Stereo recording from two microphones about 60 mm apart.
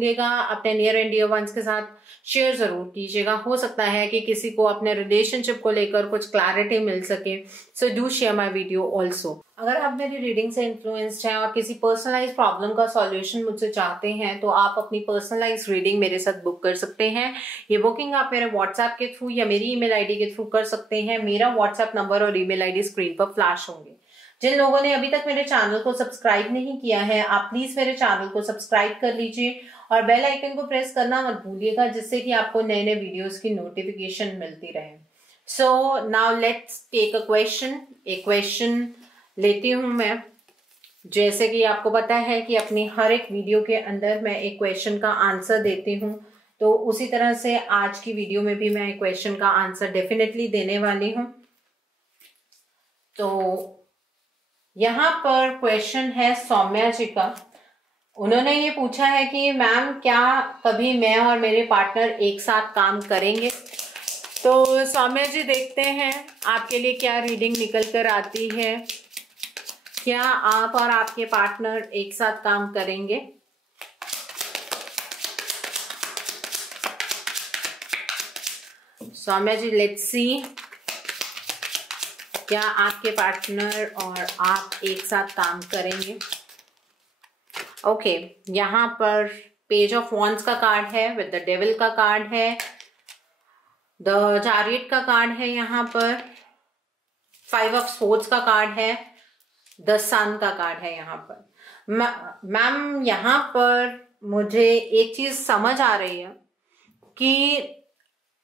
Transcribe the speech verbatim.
देगा। अपने near and dear ones के साथ शेयर जरूर कीजिएगा। हो सकता है कि किसी को अपने रिलेशनशिप को लेकर कुछ क्लैरिटी मिल सके। So do share my video also. अगर आप मेरी रीडिंग से इन्फ्लुएंस्ड हैं और किसी पर्सनलाइज प्रॉब्लम का सॉल्यूशन मुझसे चाहते हैं तो आप अपनी पर्सनलाइज रीडिंग मेरे साथ बुक कर सकते हैं। ये बुकिंग आप मेरे व्हाट्सएप के थ्रू या मेरी ईमेल आईडी के थ्रू कर सकते हैं। मेरा व्हाट्सएप नंबर और ईमेल आईडी स्क्रीन पर फ्लैश होंगे। जिन लोगों ने अभी तक मेरे चैनल को सब्सक्राइब नहीं किया है, आप प्लीज मेरे चैनल को सब्सक्राइब कर लीजिए और बेल आइकन को प्रेस करना मत भूलिएगा, जिससे कि आपको नए नए वीडियोस की नोटिफिकेशन मिलती रहे। So now let's take a question. एक क्वेश्चन लेती हूं मैं। जैसे कि आपको पता है कि अपनी हर एक वीडियो के अंदर मैं एक क्वेश्चन का आंसर देती हूं, तो उसी तरह से आज की वीडियो में भी मैं एक क्वेश्चन का आंसर डेफिनेटली देने वाली हूं। तो यहाँ पर क्वेश्चन है सौम्या जी का। उन्होंने ये पूछा है कि मैम क्या कभी मैं और मेरे पार्टनर एक साथ काम करेंगे। तो सौम्या जी देखते हैं आपके लिए क्या रीडिंग निकल कर आती है। क्या आप और आपके पार्टनर एक साथ काम करेंगे? सौम्या जी लेट्स सी, क्या आपके पार्टनर और आप एक साथ काम करेंगे? ओके okay, यहाँ पर पेज ऑफ वॉन्ड्स का कार्ड है, विद द डेविल का कार्ड है, द चैरियट का कार्ड है, यहाँ पर फाइव ऑफ सोर्ड्स का कार्ड है, द सन का कार्ड है। यहाँ पर मैम यहाँ पर मुझे एक चीज समझ आ रही है कि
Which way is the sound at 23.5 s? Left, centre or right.
Centre.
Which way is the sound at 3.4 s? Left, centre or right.
Right.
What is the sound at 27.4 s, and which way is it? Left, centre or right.
A woman's voice, centre.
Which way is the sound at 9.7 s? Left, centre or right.
Right.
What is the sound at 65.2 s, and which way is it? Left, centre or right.
Speech, right.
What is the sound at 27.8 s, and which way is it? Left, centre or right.
A woman's voice, centre.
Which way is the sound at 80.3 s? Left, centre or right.
Centre.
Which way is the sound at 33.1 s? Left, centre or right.
Right.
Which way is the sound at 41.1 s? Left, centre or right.
Right.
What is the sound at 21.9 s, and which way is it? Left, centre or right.
Speech, right.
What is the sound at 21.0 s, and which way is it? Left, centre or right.
Speech, centre.